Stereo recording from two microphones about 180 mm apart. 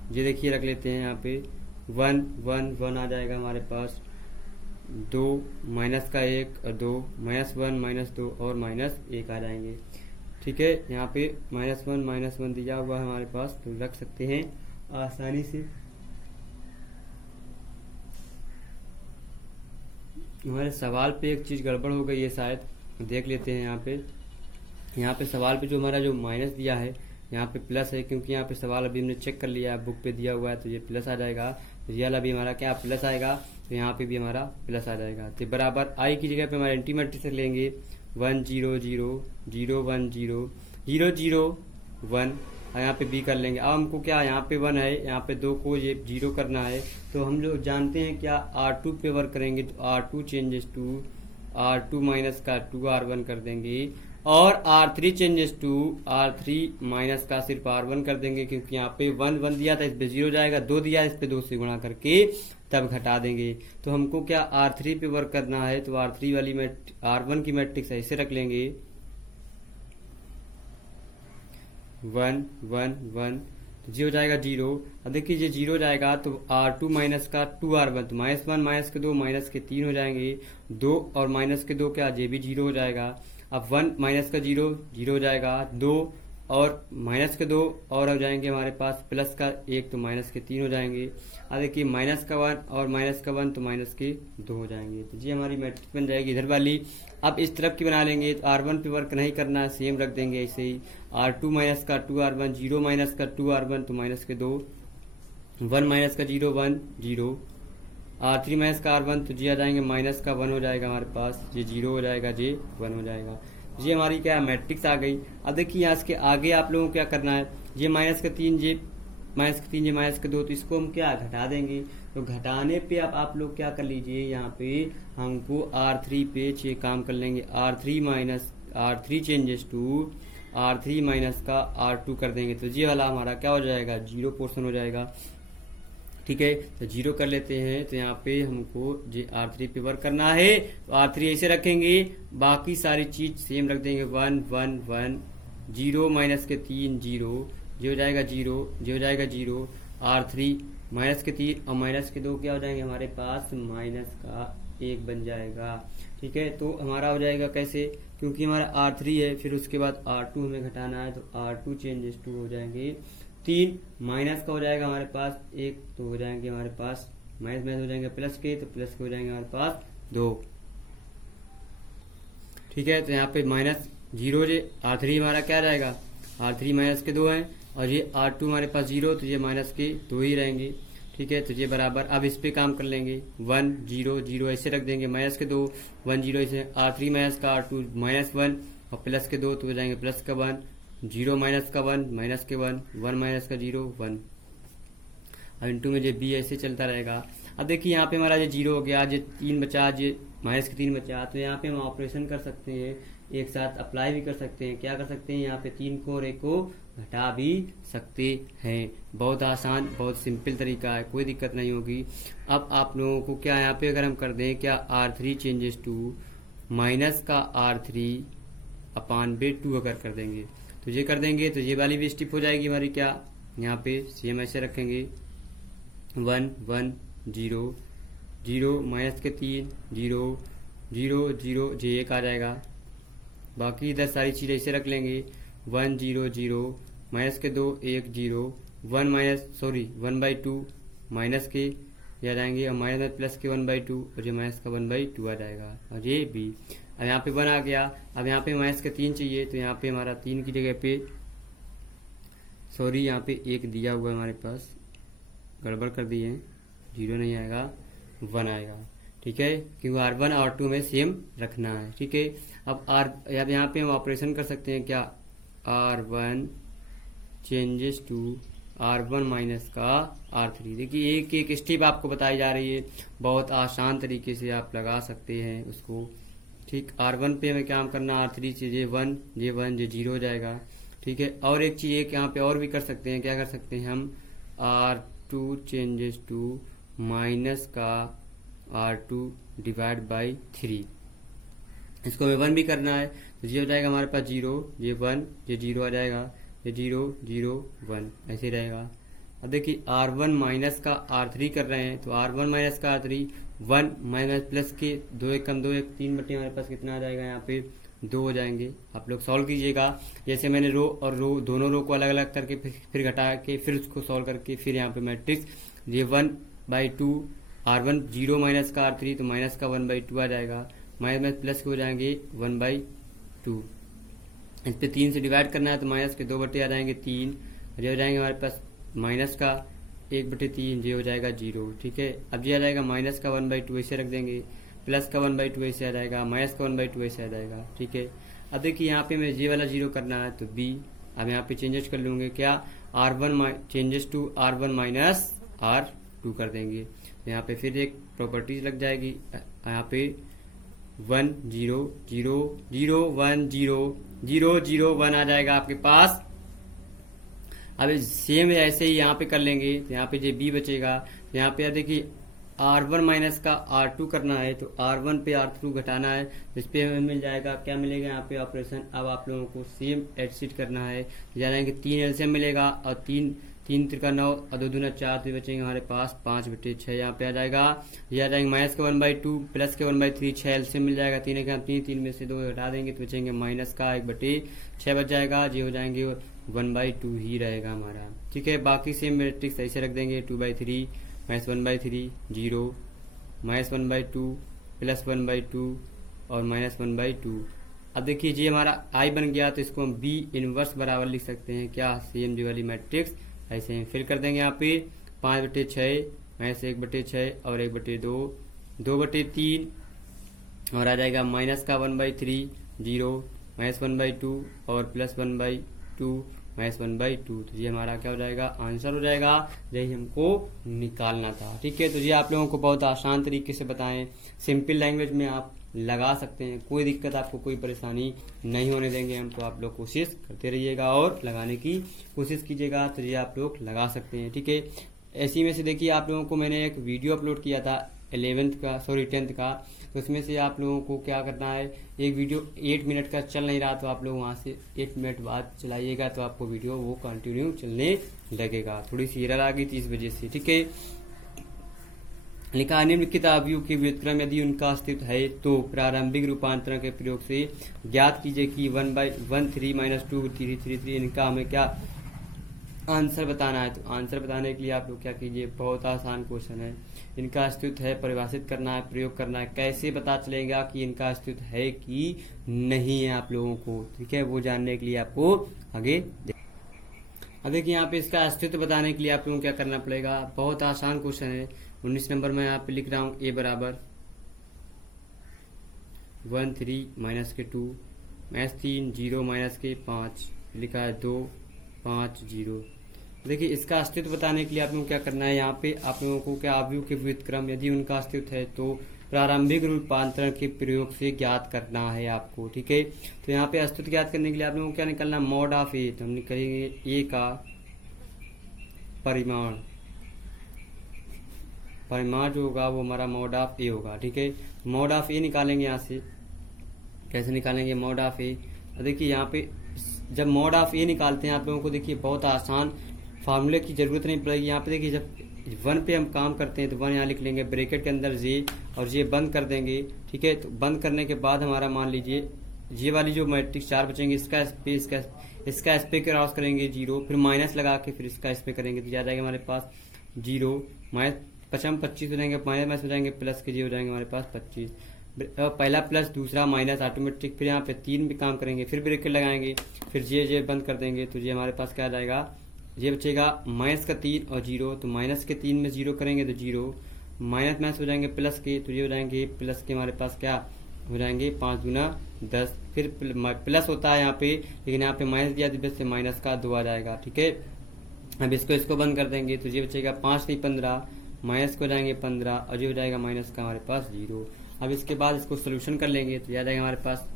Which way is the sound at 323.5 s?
50° right (ahead or behind).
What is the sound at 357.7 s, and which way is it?
Speech, 50° right (ahead or behind).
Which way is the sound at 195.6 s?
50° right (ahead or behind).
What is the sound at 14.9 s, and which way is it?
Speech, 55° right (ahead or behind).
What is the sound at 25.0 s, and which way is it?
Speech, 45° right (ahead or behind).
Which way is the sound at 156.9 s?
50° right (ahead or behind).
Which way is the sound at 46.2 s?
45° right (ahead or behind).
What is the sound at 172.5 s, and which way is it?
Speech, 50° right (ahead or behind).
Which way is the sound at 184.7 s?
50° right (ahead or behind).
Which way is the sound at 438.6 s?
40° right (ahead or behind).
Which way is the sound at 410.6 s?
45° right (ahead or behind).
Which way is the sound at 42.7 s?
45° right (ahead or behind).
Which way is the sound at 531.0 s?
40° right (ahead or behind).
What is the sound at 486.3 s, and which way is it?
Speech, 55° right (ahead or behind).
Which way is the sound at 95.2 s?
55° right (ahead or behind).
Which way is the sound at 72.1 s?
50° right (ahead or behind).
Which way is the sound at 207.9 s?
50° right (ahead or behind).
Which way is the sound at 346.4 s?
45° right (ahead or behind).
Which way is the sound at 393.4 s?
45° right (ahead or behind).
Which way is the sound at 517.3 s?
45° right (ahead or behind).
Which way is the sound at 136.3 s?
50° right (ahead or behind).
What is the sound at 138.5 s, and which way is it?
Speech, 50° right (ahead or behind).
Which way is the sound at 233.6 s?
50° right (ahead or behind).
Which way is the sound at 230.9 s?
55° right (ahead or behind).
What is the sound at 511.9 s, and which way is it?
Speech, 45° right (ahead or behind).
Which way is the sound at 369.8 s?
50° right (ahead or behind).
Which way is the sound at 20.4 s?
55° right (ahead or behind).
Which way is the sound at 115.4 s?
40° right (ahead or behind).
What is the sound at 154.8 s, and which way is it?
Speech, 55° right (ahead or behind).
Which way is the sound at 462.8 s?
45° right (ahead or behind).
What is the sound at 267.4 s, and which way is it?
Speech, 50° right (ahead or behind).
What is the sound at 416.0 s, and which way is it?
Speech, 45° right (ahead or behind).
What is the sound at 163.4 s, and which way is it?
Speech, 55° right (ahead or behind).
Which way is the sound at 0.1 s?
50° right (ahead or behind).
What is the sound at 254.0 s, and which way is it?
Speech, 55° right (ahead or behind).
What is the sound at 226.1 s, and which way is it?
Speech, 55° right (ahead or behind).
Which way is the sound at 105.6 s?
45° right (ahead or behind).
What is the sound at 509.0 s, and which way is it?
Speech, 45° right (ahead or behind).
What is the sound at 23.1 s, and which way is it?
Speech, 50° right (ahead or behind).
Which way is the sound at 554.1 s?
40° right (ahead or behind).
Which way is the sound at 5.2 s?
50° right (ahead or behind).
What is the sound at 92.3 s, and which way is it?
Speech, 45° right (ahead or behind).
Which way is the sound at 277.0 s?
50° right (ahead or behind).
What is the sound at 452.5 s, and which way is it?
Speech, 45° right (ahead or behind).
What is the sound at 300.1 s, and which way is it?
Speech, 50° right (ahead or behind).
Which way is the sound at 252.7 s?
55° right (ahead or behind).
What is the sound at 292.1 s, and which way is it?
Speech, 55° right (ahead or behind).